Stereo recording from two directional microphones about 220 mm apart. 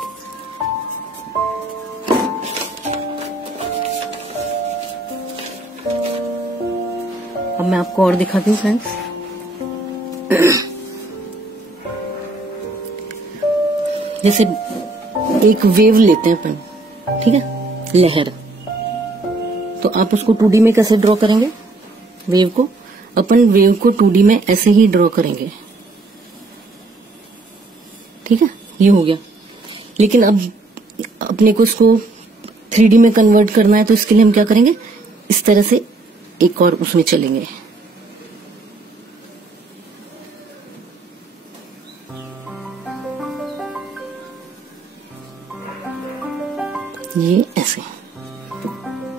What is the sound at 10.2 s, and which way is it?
Music, 10° right (ahead or behind).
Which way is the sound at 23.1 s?
40° right (ahead or behind).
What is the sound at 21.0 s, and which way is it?
Speech, 25° right (ahead or behind).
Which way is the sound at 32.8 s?
35° right (ahead or behind).